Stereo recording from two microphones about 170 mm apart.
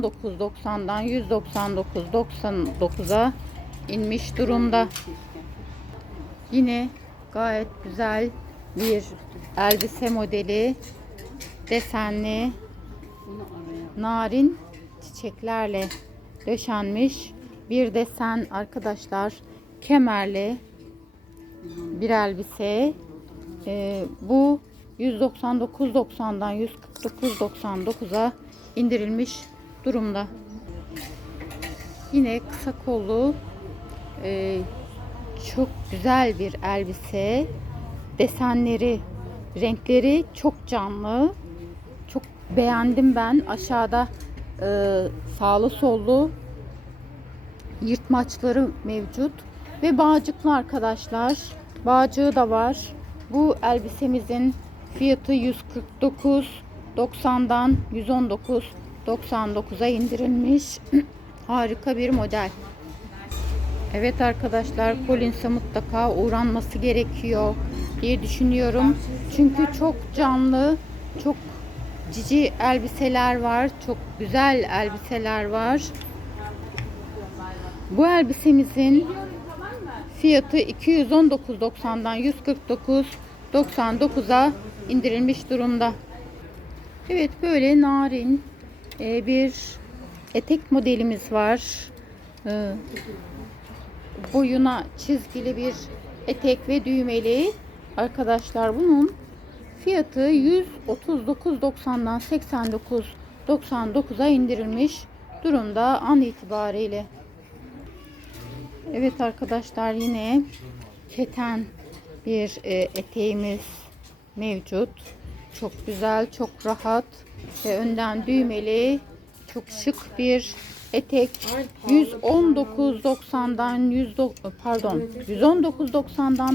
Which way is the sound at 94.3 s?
5° right (ahead or behind).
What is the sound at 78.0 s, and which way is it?
A woman's voice, 5° right (ahead or behind).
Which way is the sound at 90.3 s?
10° right (ahead or behind).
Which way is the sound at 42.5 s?
10° right (ahead or behind).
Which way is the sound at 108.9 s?
5° left (ahead or behind).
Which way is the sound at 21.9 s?
5° right (ahead or behind).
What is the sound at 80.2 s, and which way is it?
A woman's voice, centre (ahead or behind).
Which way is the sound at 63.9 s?
5° left (ahead or behind).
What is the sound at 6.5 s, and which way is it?
Speech, centre (ahead or behind).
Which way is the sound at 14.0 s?
Centre (ahead or behind).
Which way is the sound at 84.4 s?
Centre (ahead or behind).